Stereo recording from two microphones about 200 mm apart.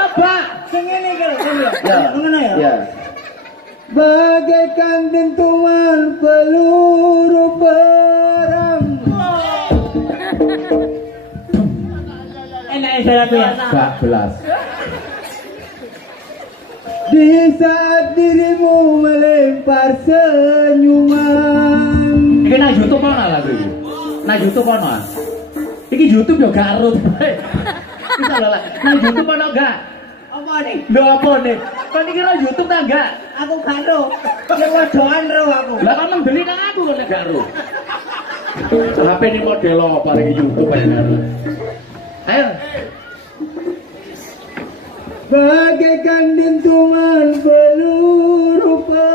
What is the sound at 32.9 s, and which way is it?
Speech, 55° left (ahead or behind).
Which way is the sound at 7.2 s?
55° left (ahead or behind).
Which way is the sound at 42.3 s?
55° left (ahead or behind).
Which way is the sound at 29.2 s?
55° left (ahead or behind).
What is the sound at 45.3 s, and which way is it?
Speech, 55° left (ahead or behind).